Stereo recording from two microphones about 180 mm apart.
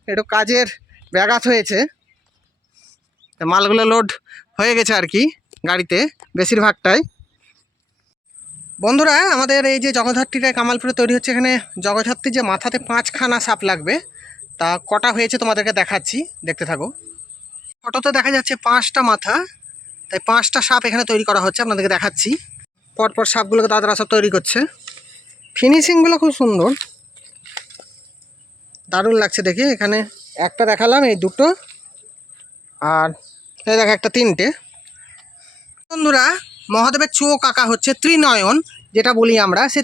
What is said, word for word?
একটু কাজের ব্যাঘাত হয়েছে, মালগুলো লোড হয়ে গেছে আর কি গাড়িতে বেশিরভাগটাই। বন্ধুরা আমাদের এই যে জগদ্ধাত্রীটা কামালপুরে তৈরি হচ্ছে, এখানে জগদ্ধাত্রীর যে মাথাতে পাঁচখানা সাপ লাগবে, তা কটা হয়েছে তোমাদেরকে দেখাচ্ছি, দেখতে থাকো। ফটোতে দেখা যাচ্ছে পাঁচটা মাথা, তাই পাঁচটা সাপ এখানে তৈরি করা হচ্ছে, আপনাদেরকে দেখাচ্ছি। পরপর সাপগুলোকে দাদারা সব তৈরি করছে, ফিনিশিংগুলো খুব সুন্দর, দারুণ লাগছে দেখে। এখানে একটা দেখালাম, এই দুটো, আর এই দেখা একটা তিনটে। বন্ধুরা মহাদেবের চোখ আঁকা হচ্ছে ত্রিনয়ন যেটা বলি আমরা, সে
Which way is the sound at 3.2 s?
5° right (ahead or behind).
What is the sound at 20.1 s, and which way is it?
Speech, 5° right (ahead or behind).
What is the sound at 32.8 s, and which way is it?
Speech, 10° left (ahead or behind).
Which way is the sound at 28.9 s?
10° right (ahead or behind).